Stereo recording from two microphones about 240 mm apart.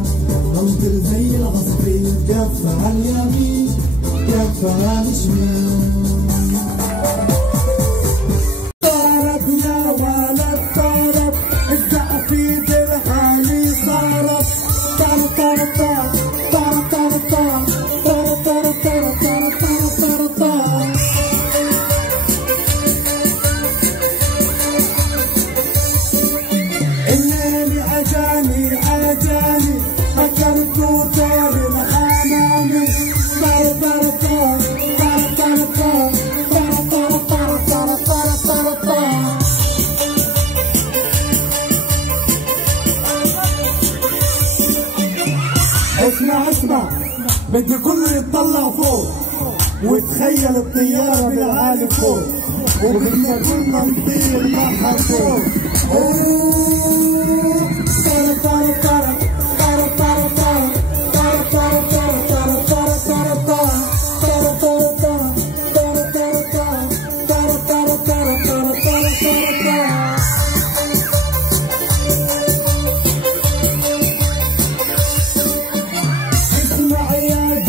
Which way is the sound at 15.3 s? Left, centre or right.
Right.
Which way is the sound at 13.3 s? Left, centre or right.
Right.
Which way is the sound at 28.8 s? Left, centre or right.
Right.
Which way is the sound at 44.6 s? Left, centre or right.
Right.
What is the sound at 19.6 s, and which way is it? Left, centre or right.
Music, right.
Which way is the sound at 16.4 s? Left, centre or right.
Centre.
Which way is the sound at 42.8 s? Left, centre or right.
Right.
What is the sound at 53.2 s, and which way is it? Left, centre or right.
Music, right.